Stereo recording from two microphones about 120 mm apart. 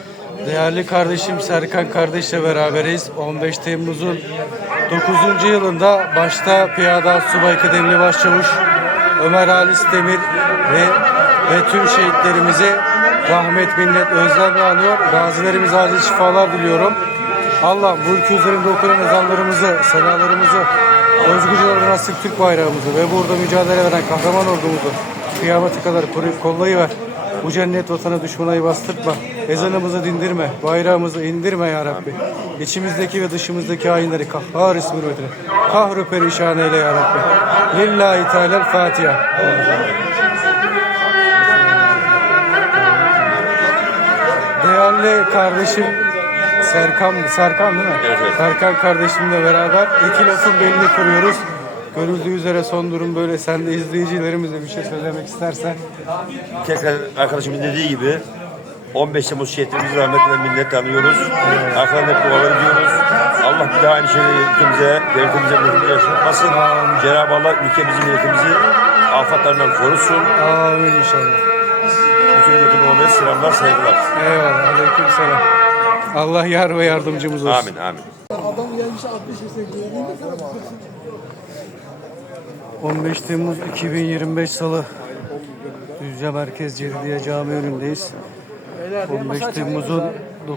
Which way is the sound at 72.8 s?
15° right (ahead or behind).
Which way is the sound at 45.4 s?
15° right (ahead or behind).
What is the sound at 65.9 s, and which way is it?
Speech, 20° right (ahead or behind).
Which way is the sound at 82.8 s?
15° right (ahead or behind).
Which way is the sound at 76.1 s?
15° right (ahead or behind).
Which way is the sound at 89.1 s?
15° right (ahead or behind).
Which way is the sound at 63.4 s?
15° right (ahead or behind).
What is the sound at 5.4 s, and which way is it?
A man's voice, 5° right (ahead or behind).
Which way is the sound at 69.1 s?
10° right (ahead or behind).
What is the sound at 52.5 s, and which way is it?
Speech, 10° right (ahead or behind).